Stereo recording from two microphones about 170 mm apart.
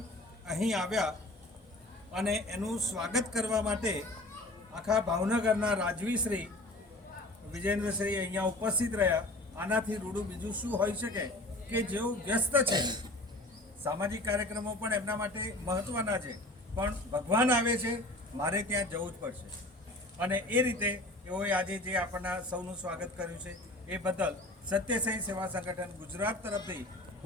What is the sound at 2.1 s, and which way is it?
A man's voice, centre (ahead or behind).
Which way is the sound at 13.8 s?
15° right (ahead or behind).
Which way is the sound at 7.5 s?
10° right (ahead or behind).